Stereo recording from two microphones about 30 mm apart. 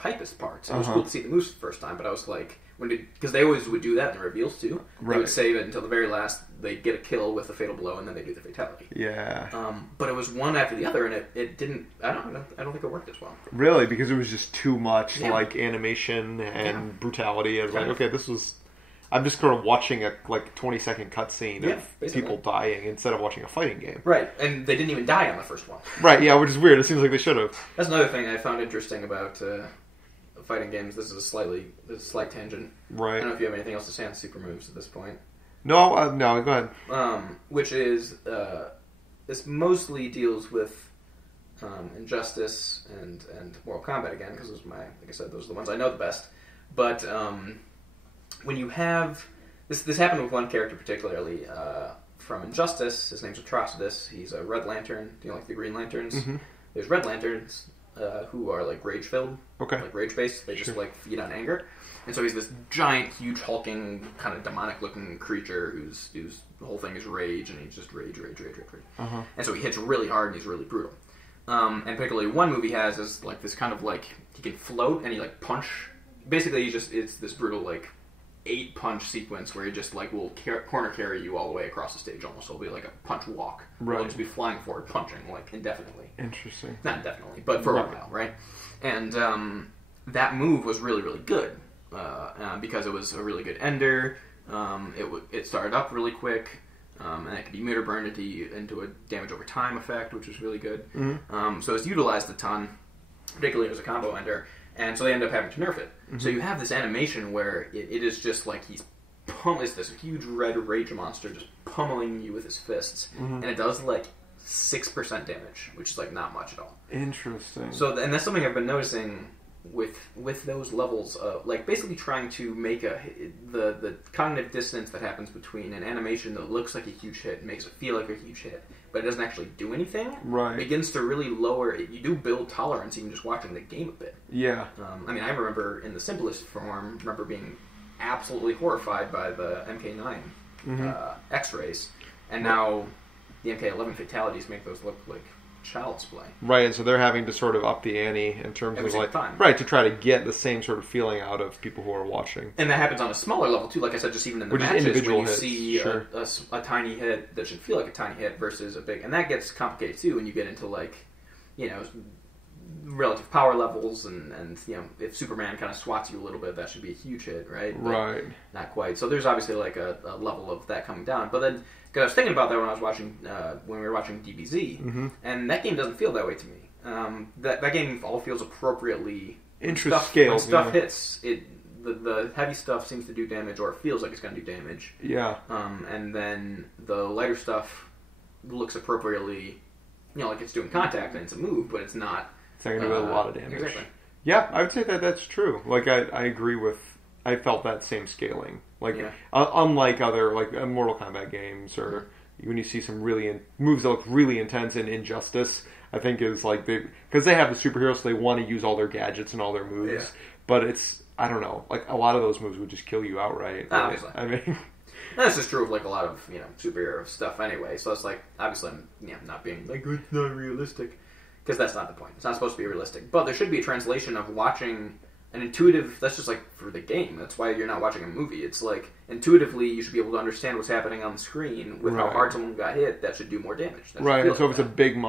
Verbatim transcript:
pipest parts. It was uh-huh. cool to see the moose the first time, but I was like, when did because they always would do that in the reveals too. Right. They would save it until the very last. They get a kill with a fatal blow, and then they do the fatality. Yeah. Um, but it was one after the other, and it, it didn't. I don't. I don't think it worked as well. Really, because it was just too much yeah. like animation and yeah. brutality. I was like, okay, this was. I'm just kind of watching a like twenty second cutscene yeah, of basically. people dying instead of watching a fighting game. Right, and they didn't even die on the first one. Right, yeah, which is weird. It seems like they should have. That's another thing I found interesting about uh, fighting games. This is a slightly, this is a slight tangent. Right. I don't know if you have anything else to say on super moves at this point. No, uh, no, go ahead. Um, which is, uh, this mostly deals with um, Injustice and and Mortal Kombat again, because those are my, like I said, those are the ones I know the best. But um, when you have this, this happened with one character particularly uh, from Injustice. His name's Atrocitus. He's a Red Lantern. You know, like the Green Lanterns. Mm-hmm. There's Red Lanterns uh, who are like rage filled, okay, like rage based. They just sure. like feed on anger. And so he's this giant, huge, hulking, kind of demonic-looking creature whose whose whole thing is rage, and he's just rage, rage, rage, rage, rage. Uh-huh. And so he hits really hard, and he's really brutal. Um, and particularly one move he has is like this kind of like he can float, and he like punch. Basically, he just it's this brutal like eight punch sequence where he just like will car- corner carry you all the way across the stage. Almost, it'll be like a punch walk. Right. He'll just be flying forward, punching like indefinitely. Interesting. Not indefinitely, but for right. a while, right? And um, that move was really, really good. Uh, uh, because it was a really good ender, um, it w- it started up really quick, um, and it could be meter burned into, into a damage over time effect, which was really good. Mm-hmm. Um, so it's utilized a ton, particularly as a combo ender, and so they end up having to nerf it. Mm-hmm. So you have this animation where it, it is just like he's pummel- it's this huge red rage monster just pummeling you with his fists, mm-hmm. and it does like six percent damage, which is like not much at all. Interesting. So, and that's something I've been noticing with with those levels, of, like basically trying to make a the the cognitive dissonance that happens between an animation that looks like a huge hit and makes it feel like a huge hit, but it doesn't actually do anything. Right. Begins to really lower it. You do build tolerance even just watching the game a bit. Yeah. Um, I mean, I remember in the simplest form, remember being absolutely horrified by the M K nine mm-hmm. uh, X-rays, and now the M K eleven fatalities make those look like child's play. Right, and so they're having to sort of up the ante in terms Every of like time. right to try to get the same sort of feeling out of people who are watching. And that happens on a smaller level too. Like I said, just even in the Which matches, when you hits. see sure. a, a, a tiny hit that should feel like a tiny hit versus a big, and that gets complicated too when you get into like, you know, relative power levels and and you know if Superman kind of swats you a little bit, that should be a huge hit, right? But right. Not quite. So there's obviously like a, a level of that coming down, but then. Because I was thinking about that when I was watching, uh, when we were watching D B Z, mm-hmm. and that game doesn't feel that way to me. Um, that that game all feels appropriately. Interest stuff, scale. When stuff yeah. hits, it the the heavy stuff seems to do damage, or it feels like it's going to do damage. Yeah. Um, and then the lighter stuff looks appropriately, you know, like it's doing contact and it's a move, but it's not. It's not going to do uh, a lot of damage. Exactly. Yeah, I would say that that's true. Like I, I agree with. I felt that same scaling. Like, yeah. uh, unlike other, like, uh, Mortal Kombat games, or when you see some really, in- moves that look really intense in Injustice, I think is, like, they, because they have the superheroes, so they want to use all their gadgets and all their moves, yeah. but it's, I don't know, like, a lot of those moves would just kill you outright. Obviously. I mean... That's just true of, like, a lot of, you know, superhero stuff anyway, so it's, like, obviously, I'm, you know, not being, like, it's not realistic, because that's not the point. It's not supposed to be realistic, but there should be a translation of watching... An intuitive, that's just like for the game. That's why you're not watching a movie. It's like, intuitively, you should be able to understand what's happening on the screen with right. how hard someone got hit. That should do more damage. That right, and so like if it's that. a big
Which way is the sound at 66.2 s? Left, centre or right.
Left.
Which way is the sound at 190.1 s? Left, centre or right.
Left.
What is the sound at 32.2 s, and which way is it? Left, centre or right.
Speech, left.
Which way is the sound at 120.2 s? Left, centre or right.
Left.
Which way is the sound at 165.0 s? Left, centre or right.
Left.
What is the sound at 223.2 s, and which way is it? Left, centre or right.
Speech, left.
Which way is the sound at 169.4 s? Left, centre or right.
Left.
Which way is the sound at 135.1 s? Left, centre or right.
Centre.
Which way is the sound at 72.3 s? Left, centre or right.
Left.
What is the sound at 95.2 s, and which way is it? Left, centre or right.
Speech, left.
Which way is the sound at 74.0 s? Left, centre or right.
Left.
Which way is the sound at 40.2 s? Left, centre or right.
Centre.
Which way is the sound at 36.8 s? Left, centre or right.
Left.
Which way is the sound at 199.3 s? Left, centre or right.
Right.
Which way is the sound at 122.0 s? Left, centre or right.
Left.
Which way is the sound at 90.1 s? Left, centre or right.
Left.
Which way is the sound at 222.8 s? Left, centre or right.
Left.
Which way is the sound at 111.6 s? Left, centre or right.
Left.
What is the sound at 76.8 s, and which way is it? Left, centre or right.
Speech, left.